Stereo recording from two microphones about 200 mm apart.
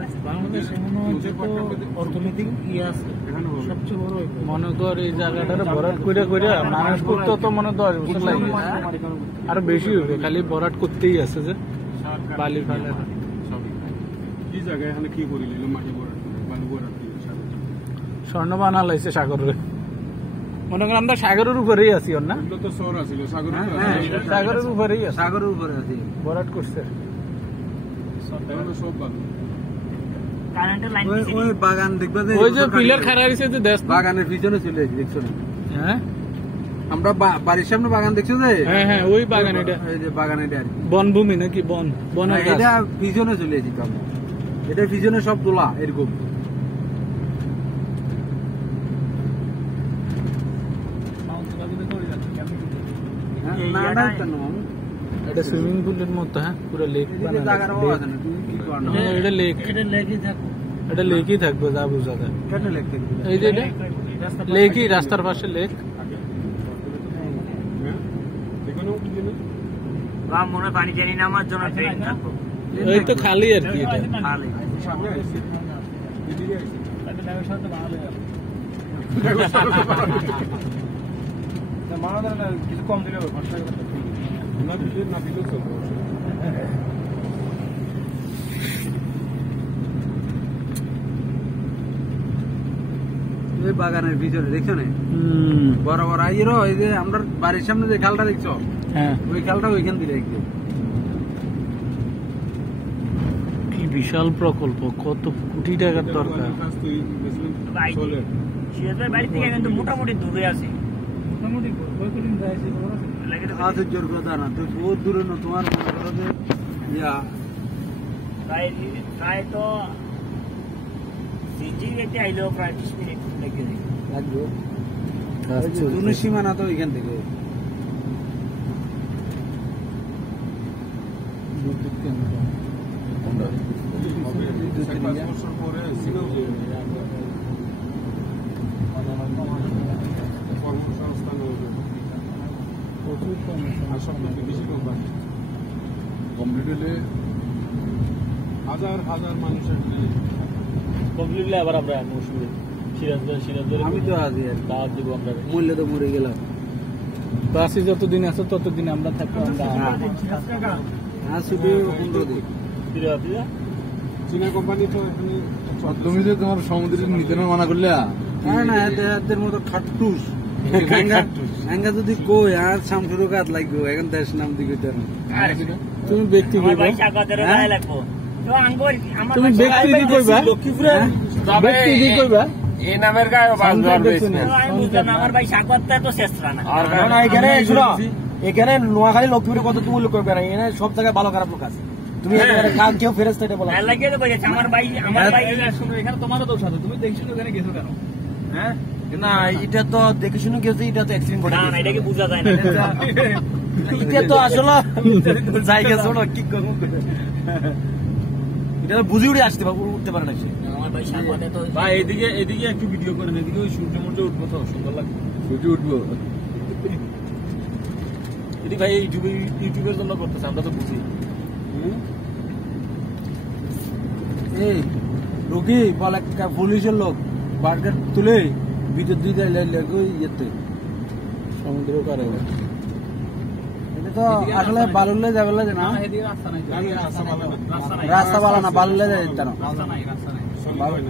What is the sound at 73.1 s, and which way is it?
Speech, 45° right (ahead or behind).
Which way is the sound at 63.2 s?
25° right (ahead or behind).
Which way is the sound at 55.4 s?
10° right (ahead or behind).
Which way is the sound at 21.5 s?
15° right (ahead or behind).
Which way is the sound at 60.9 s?
25° right (ahead or behind).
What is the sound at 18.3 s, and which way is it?
Speech, 20° right (ahead or behind).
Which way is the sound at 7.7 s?
20° right (ahead or behind).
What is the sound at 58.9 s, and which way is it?
A man's voice, 30° right (ahead or behind).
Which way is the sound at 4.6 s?
25° right (ahead or behind).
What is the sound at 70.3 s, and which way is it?
Speech, 15° right (ahead or behind).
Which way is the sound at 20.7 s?
40° right (ahead or behind).